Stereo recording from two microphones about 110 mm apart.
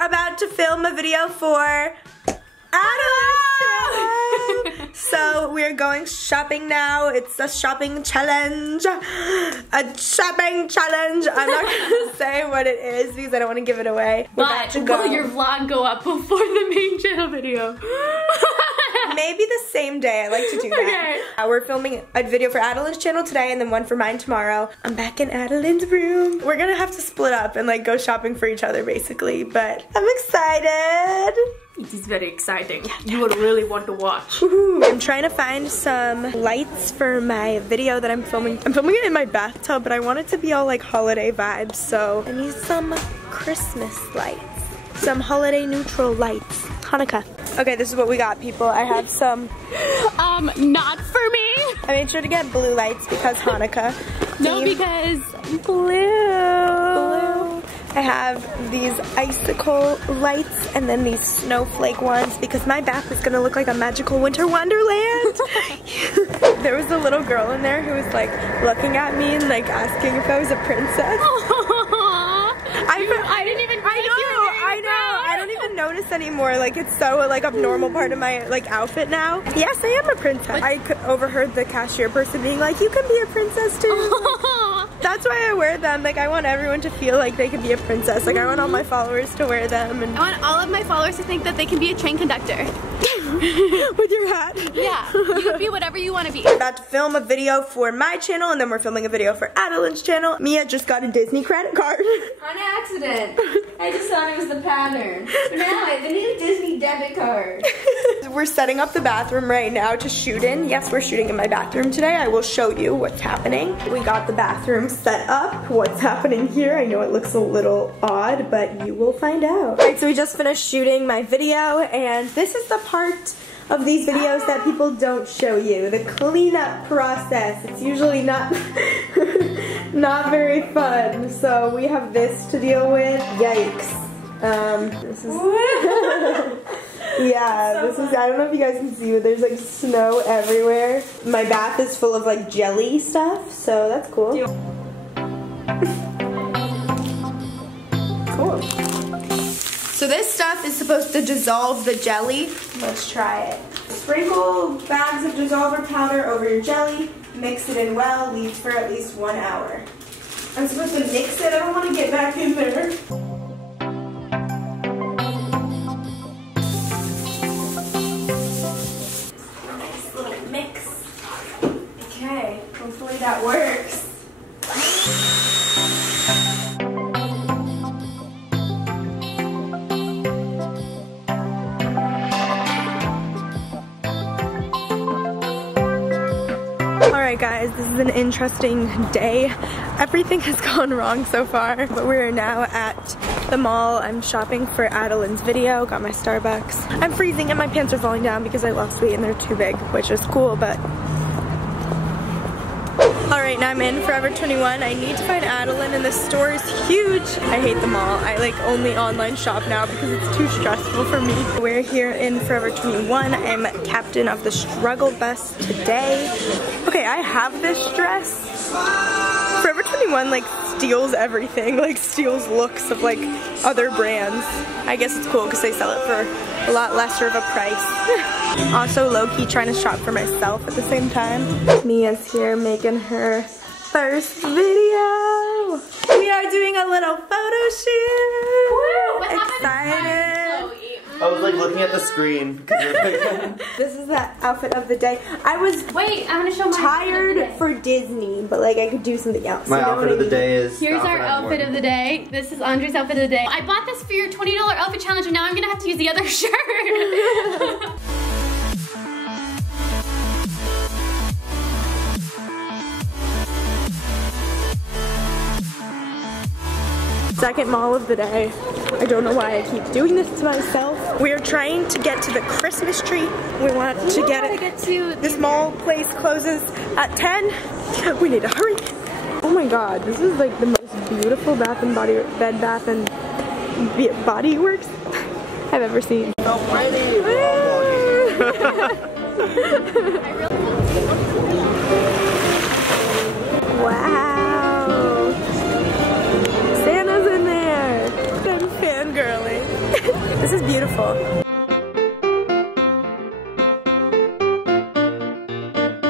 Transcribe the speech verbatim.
about to film a video for Adam's So we're going shopping now. It's a shopping challenge. A shopping challenge. I'm not gonna say what it is because I don't want to give it away. We're but about to go. Will your vlog go up before the main channel video? Maybe the same day. I like to do that. Okay. Uh, we're filming a video for Adeline's channel today and then one for mine tomorrow. I'm back in Adeline's room. We're gonna have to split up and like go shopping for each other basically, but I'm excited. It is very exciting. Yeah, you would really want to watch. I'm trying to find some lights for my video that I'm filming. I'm filming it in my bathtub, but I want it to be all like holiday vibes, so I need some Christmas lights. Some holiday neutral lights. Hanukkah. Okay, this is what we got, people. I have some... um, not for me. I made sure to get blue lights because Hanukkah. No, theme. Because blue. Blue. I have these icicle lights and then these snowflake ones because my bath is gonna look like a magical winter wonderland. There was a little girl in there who was like looking at me and like asking if I was a princess. I, I didn't even I know, I know. I don't even notice anymore. Like it's so like a normal part of my like outfit now. Yes, I am a princess. What? I overheard the cashier person being like, you can be a princess too. That's why I wear them. Like I want everyone to feel like they can be a princess. Like I want all my followers to wear them. And I want all of my followers to think that they can be a train conductor. With your hat? Yeah, you can be whatever you want to be. We're about to film a video for my channel and then we're filming a video for Adeline's channel. Mia just got a Disney credit card. On accident. I just thought it was the pattern. But now I need a Disney debit card. We're setting up the bathroom right now to shoot in. Yes, we're shooting in my bathroom today. I will show you what's happening. We got the bathroom set up. What's happening here? I know it looks a little odd, but you will find out. Alright, so we just finished shooting my video and this is the part of these videos that people don't show you. The cleanup process. It's usually not not very fun. So we have this to deal with. Yikes. Um, this is yeah, so this is, I don't know if you guys can see, but there's like snow everywhere. My bath is full of like jelly stuff, so that's cool. Cool. So this stuff is supposed to dissolve the jelly. Let's try it. Sprinkle bags of dissolver powder over your jelly, mix it in well, leave for at least one hour. I'm supposed to mix it. I don't want to get back in there. Nice little mix. Okay, hopefully that works. Alright guys, this is an interesting day. Everything has gone wrong so far, but we're now at the mall. I'm shopping for Adeline's video, got my Starbucks. I'm freezing and my pants are falling down because I lost weight and they're too big, which is cool, but... Alright, now I'm in Forever twenty-one. I need to find Adeline and the store is huge. I hate the mall. I like only online shop now because it's too stressful for me. We're here in Forever twenty-one. I'm captain of the struggle bus today. Okay, I have this dress. Forever twenty-one like steals everything, like steals looks of like other brands. I guess it's cool because they sell it for a lot lesser of a price. Also low-key trying to shop for myself at the same time. Mia's here making her first video. We are doing a little photo shoot. Woo, excited. I was like looking at the screen. This is the outfit of the day. I was Wait, I'm gonna show my tired for Disney, but like I could do something else. My you know outfit of the day is Here's our outfit of the day. This is Andre's outfit of the day. I bought this for your twenty dollar outfit challenge and now I'm gonna have to use the other shirt. Second mall of the day. I don't know why I keep doing this to myself. We are trying to get to the Christmas tree. We want we to get it. Get to this mall place closes at ten. We need to hurry. Oh my god, this is like the most beautiful Bath and Body Bed Bath and Body Works I've ever seen. So pretty. Wow. This is beautiful.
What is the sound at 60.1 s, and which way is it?
A woman's voice, 15° left (ahead or behind).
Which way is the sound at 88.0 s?
30° left (ahead or behind).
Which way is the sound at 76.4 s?
10° left (ahead or behind).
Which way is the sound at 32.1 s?
20° left (ahead or behind).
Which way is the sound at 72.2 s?
35° right (ahead or behind).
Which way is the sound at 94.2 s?
35° left (ahead or behind).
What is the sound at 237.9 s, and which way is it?
Speech, 15° right (ahead or behind).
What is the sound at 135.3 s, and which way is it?
Speech, 15° left (ahead or behind).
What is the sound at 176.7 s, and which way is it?
Music, centre (ahead or behind).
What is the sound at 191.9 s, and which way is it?
Speech, 20° left (ahead or behind).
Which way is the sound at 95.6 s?
10° right (ahead or behind).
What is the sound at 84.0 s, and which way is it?
Speech, 25° right (ahead or behind).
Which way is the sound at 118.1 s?
10° left (ahead or behind).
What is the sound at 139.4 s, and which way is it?
A woman's voice, 20° left (ahead or behind).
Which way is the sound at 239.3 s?
20° right (ahead or behind).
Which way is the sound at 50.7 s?
30° left (ahead or behind).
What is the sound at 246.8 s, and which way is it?
A woman's voice, 30° left (ahead or behind).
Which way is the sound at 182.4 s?
Centre (ahead or behind).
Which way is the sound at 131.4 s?
15° left (ahead or behind).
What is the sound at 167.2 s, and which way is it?
Music, centre (ahead or behind).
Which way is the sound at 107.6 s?
10° left (ahead or behind).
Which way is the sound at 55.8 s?
20° left (ahead or behind).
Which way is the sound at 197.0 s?
10° left (ahead or behind).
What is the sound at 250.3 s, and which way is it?
A woman's voice, 15° right (ahead or behind).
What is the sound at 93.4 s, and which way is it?
A woman's voice, centre (ahead or behind).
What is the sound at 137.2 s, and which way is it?
A woman's voice, 20° left (ahead or behind).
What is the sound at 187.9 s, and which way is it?
Speech, 15° left (ahead or behind).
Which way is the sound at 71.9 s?
25° right (ahead or behind).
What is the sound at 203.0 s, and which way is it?
Speech, centre (ahead or behind).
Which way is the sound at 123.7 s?
25° left (ahead or behind).